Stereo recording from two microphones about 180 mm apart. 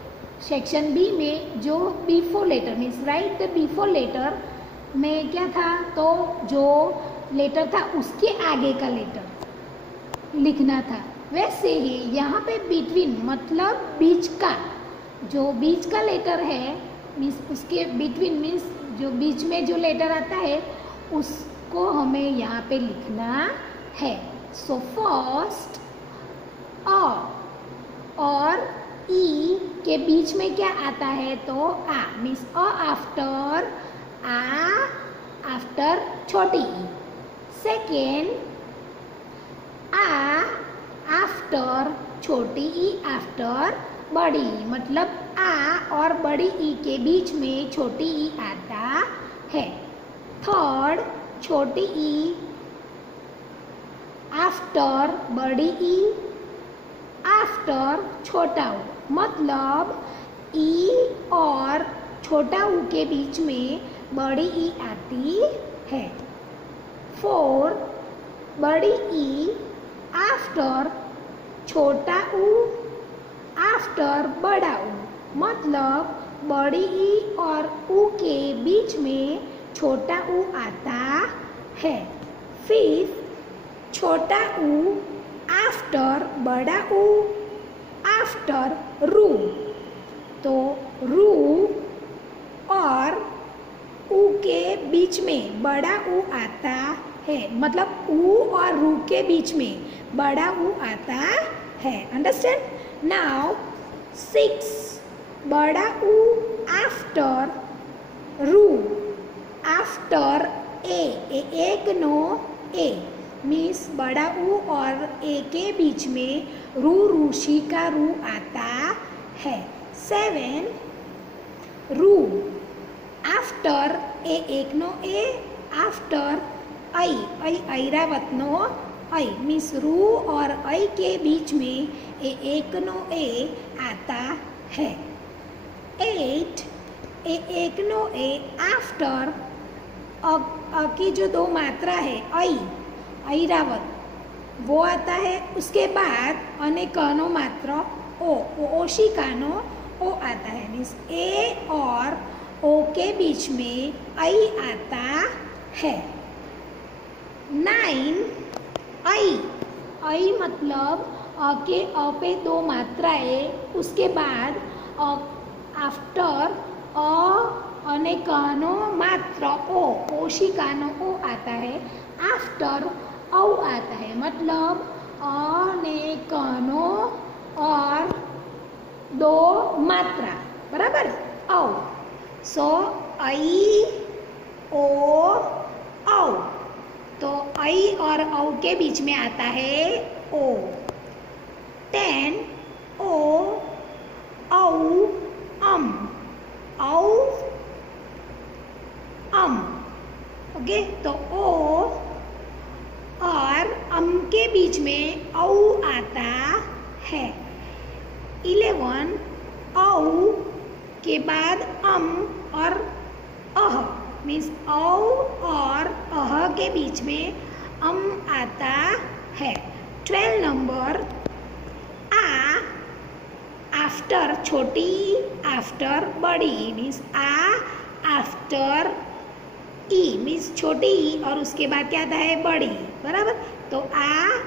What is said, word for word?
Section B में जो before letter means right the before letter में क्या था, तो जो लेटर था उसके आगे का लेटर लिखना था। वैसे ही यहाँ पे बिटवीन मतलब बीच का, जो बीच का लेटर है मीन्स उसके बिटवीन मीन्स जो बीच में जो लेटर आता है उसको हमें यहाँ पे लिखना है। सो फर्स्ट अ और ई के बीच में क्या आता है, तो आ मीन्स अ आफ्टर आ आफ्टर छोटी ई। सेकेंड आ आफ्टर छोटी ई आफ्टर बड़ी ई, मतलब आ और बड़ी ई के बीच में छोटी ई आता है। थर्ड छोटी ई आफ्टर बड़ी ई आफ्टर छोटा ऊ, मतलब ई और छोटा ऊ के बीच में बड़ी ई आती है। फोर बड़ी ई आफ्टर छोटा ऊ आफ्टर बड़ा ऊ, मतलब बड़ी ई और ऊ के बीच में छोटा ऊ आता है। फिफ्थ छोटा ऊ आफ्टर बड़ा ऊ आफ्टर रू, तो रू और ऊ के बीच में बड़ा ऊ आता है, मतलब ऊ और रू के बीच में बड़ा ऊ आता है। अंडरस्टैंड। नाउ सिक्स बड़ा ऊ आफ्टर रू आफ्टर ए, एक नो ए मीन्स बड़ा ऊ और ए के बीच में रू रूशी का रू आता है। सेवन रू आफ्टर ए एक no A after I I Airavat no I means रू और आई के बीच में ए एक नो ए आता है। एट ए एक नो ए आफ्टर अ, अ की जो दो मात्रा है आई ऐरावत वो आता है, उसके बाद अनेकानो मात्रा ओ ओशिकानो ओ आता है मीन्स ए और ओ के बीच में आई आता है। नाइन आई आई मतलब अ के अ पे दो मात्राएं, उसके बाद आफ्टर अ अनेकानो मात्रा ओ ओशिकानो ओ आता है, आफ्टर औ आता है, मतलब अनेकानो और दो मात्रा बराबर औ। सो आई ओ औ, तो आई और औ के बीच में आता है ओ। टेन ओ औ अम औ अम, ओके, तो ओ और अम के बीच में औ आता है। इलेवन औ के बाद अम और अह मीन्स औ और अह के बीच में अम आता है। ट्वेल्व नंबर आ आफ्टर छोटी आफ्टर बड़ी मीन्स आ आफ्टर ई मीन्स छोटी ई और उसके बाद क्या आता है बड़ी, बराबर, तो आ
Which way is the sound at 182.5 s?
30° right (ahead or behind).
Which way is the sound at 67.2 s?
10° right (ahead or behind).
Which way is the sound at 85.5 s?
10° right (ahead or behind).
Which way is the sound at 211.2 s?
10° right (ahead or behind).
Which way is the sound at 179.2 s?
10° right (ahead or behind).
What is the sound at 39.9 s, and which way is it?
Babbling, 10° right (ahead or behind).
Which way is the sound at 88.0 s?
5° right (ahead or behind).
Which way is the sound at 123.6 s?
5° right (ahead or behind).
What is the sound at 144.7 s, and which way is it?
A woman's voice, 5° right (ahead or behind).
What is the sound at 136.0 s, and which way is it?
A woman's voice, 5° right (ahead or behind).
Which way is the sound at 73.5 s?
10° right (ahead or behind).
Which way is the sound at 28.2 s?
5° right (ahead or behind).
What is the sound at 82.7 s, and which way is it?
A woman's voice, 5° right (ahead or behind).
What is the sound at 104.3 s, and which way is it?
A woman's voice, 5° right (ahead or behind).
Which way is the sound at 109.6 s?
5° right (ahead or behind).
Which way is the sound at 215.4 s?
35° right (ahead or behind).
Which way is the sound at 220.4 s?
25° right (ahead or behind).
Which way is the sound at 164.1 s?
15° right (ahead or behind).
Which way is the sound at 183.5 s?
5° right (ahead or behind).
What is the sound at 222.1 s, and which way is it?
Babbling, 5° right (ahead or behind).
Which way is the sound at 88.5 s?
10° right (ahead or behind).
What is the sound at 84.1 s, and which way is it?
A woman's voice, 10° right (ahead or behind).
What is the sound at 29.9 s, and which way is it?
A woman's voice, 10° right (ahead or behind).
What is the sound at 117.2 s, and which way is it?
A woman's voice, 5° right (ahead or behind).